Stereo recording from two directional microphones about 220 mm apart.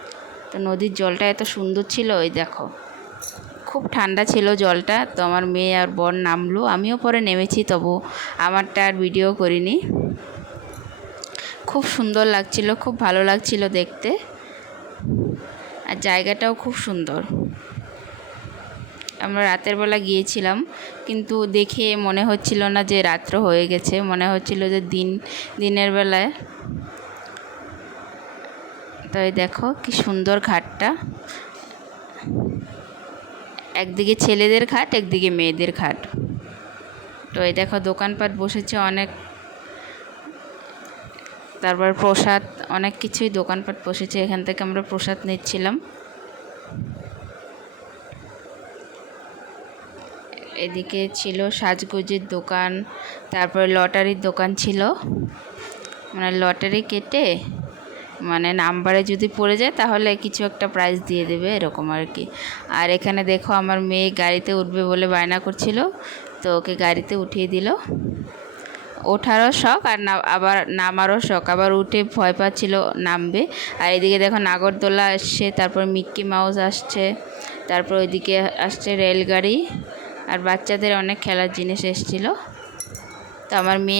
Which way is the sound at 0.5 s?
40° right (ahead or behind).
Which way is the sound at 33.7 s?
50° right (ahead or behind).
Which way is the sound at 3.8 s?
45° right (ahead or behind).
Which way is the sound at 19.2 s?
45° right (ahead or behind).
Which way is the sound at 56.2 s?
45° right (ahead or behind).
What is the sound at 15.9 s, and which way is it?
Speech, 45° right (ahead or behind).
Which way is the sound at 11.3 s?
45° right (ahead or behind).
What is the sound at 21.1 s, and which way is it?
Speech, 45° right (ahead or behind).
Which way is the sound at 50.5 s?
40° right (ahead or behind).